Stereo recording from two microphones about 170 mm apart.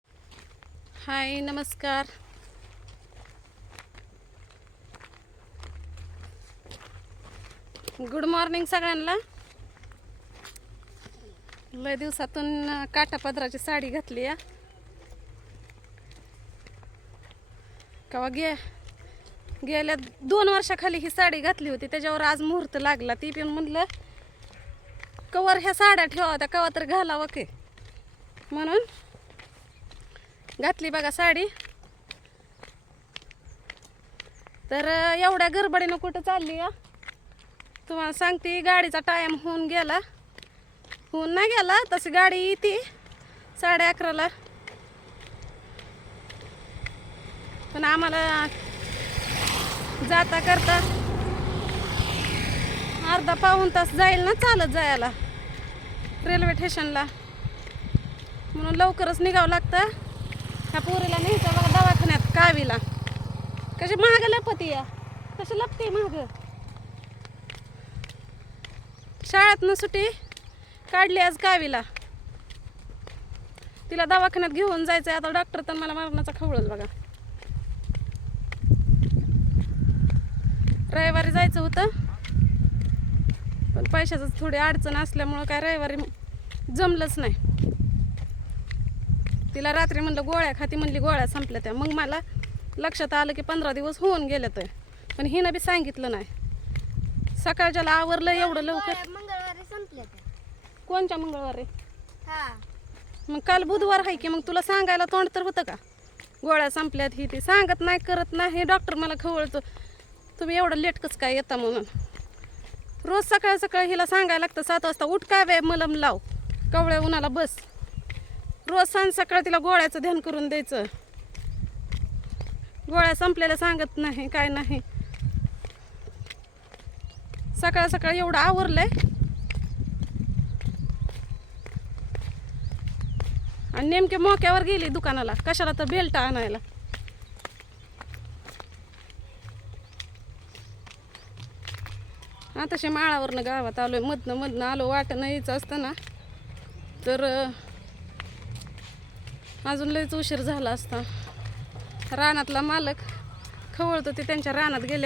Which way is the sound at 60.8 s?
25° right (ahead or behind).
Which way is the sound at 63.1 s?
10° left (ahead or behind).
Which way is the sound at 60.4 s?
15° right (ahead or behind).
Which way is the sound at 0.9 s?
Centre (ahead or behind).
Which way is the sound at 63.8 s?
Centre (ahead or behind).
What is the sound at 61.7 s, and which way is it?
Speech, 5° right (ahead or behind).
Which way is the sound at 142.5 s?
5° left (ahead or behind).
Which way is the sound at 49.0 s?
55° right (ahead or behind).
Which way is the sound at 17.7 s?
5° left (ahead or behind).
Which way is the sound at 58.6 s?
Centre (ahead or behind).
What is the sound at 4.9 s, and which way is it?
Walk, 5° left (ahead or behind).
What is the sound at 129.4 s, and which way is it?
Clip-clop, 10° left (ahead or behind).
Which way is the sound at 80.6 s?
Centre (ahead or behind).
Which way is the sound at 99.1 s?
20° right (ahead or behind).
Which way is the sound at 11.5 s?
Centre (ahead or behind).